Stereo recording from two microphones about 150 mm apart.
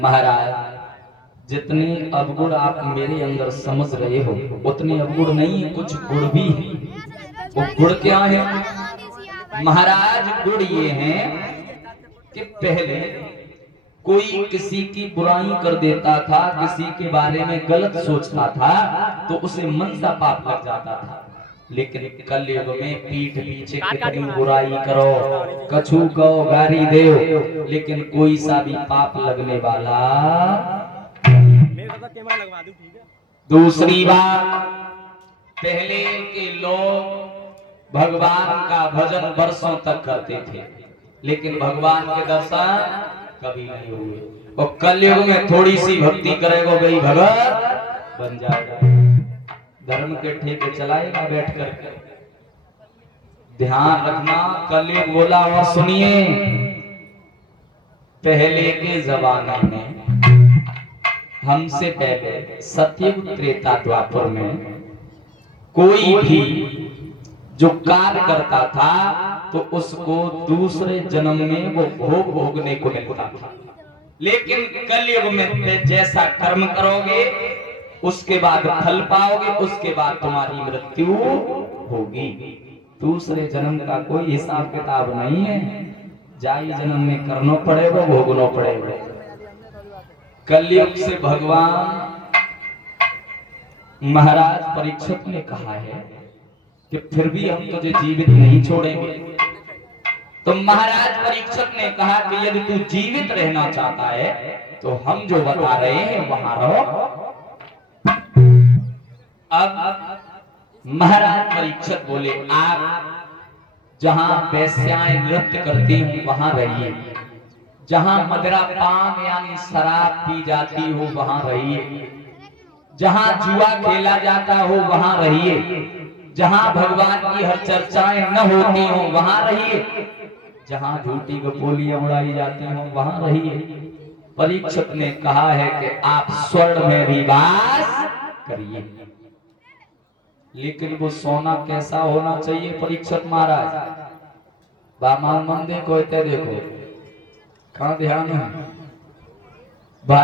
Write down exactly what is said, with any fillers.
महाराज जितने अवगुण आप मेरे अंदर समझ रहे हो उतने अवगुण नहीं, कुछ गुण भी है। वो गुण क्या है महाराज? गुण ये हैं कि पहले कोई किसी की बुराई कर देता था, किसी के बारे में गलत सोचता था तो उसे मनसा पाप लग जाता था। लेकिन कलयुग में पीठ पीछे कितनी बुराई करो, कछु कहो, गारी दो, लेकिन कोई सा भी पाप लगने वाला। दूसरी बात, पहले के लोग भगवान का भजन वर्षों तक करते थे लेकिन भगवान के दर्शन कभी नहीं हुए। और कलयुग में थोड़ी सी भक्ति करेगा भाई भगत बन जाएगा, धर्म के ठेके चलाएगा बैठ करके। ध्यान रखना, कलयुग बोला। और सुनिए, पहले के जमाने में, हमसे पहले सतयुग त्रेता द्वापर में कोई भी जो कार्य करता था तो उसको दूसरे जन्म में वो भोग भोगने को मिलता था। लेकिन कलयुग में जैसा कर्म करोगे उसके बाद फल पाओगे, उसके बाद तुम्हारी मृत्यु होगी। दूसरे जन्म का कोई हिसाब किताब नहीं है, जाई जन्म में करना पड़ेगा, भोगना पड़ेगा। कलयुग से भगवान महाराज परीक्षित ने कहा है कि फिर भी हम तुझे जीवित नहीं छोड़ेंगे। तो महाराज परीक्षित ने कहा कि यदि तू जीवित रहना चाहता है तो हम जो बता रहे हैं वहां रहो। अब महाराज परीक्षित बोले, आप जहां वैश्याएं नृत्य करती हूं वहां रहिए, जहां मदिरा पान यानी शराब पी जाती हो वहां रहिए, जहां जुआ खेला जाता हो वहां रहिए, जहां भगवान की हर चर्चाएं न होती हो वहां रहिए, जहां झूठी गपोलियां उड़ाई जाती हो वहां रहिए। परीक्षित ने कहा है कि आप स्वर्ण में भी वास करिए। लेकिन वो सोना कैसा होना चाहिए परीक्षित महाराज? बामान मंदिर को देखो, कहां ध्यान है?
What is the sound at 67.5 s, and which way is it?
Speech, 40° left (ahead or behind).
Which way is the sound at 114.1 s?
40° right (ahead or behind).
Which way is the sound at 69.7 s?
40° left (ahead or behind).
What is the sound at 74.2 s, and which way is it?
A man's voice, 45° left (ahead or behind).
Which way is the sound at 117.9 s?
40° left (ahead or behind).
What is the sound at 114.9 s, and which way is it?
Speech, 40° left (ahead or behind).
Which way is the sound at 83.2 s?
35° left (ahead or behind).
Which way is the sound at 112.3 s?
40° left (ahead or behind).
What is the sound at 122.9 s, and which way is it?
A man's voice, 40° left (ahead or behind).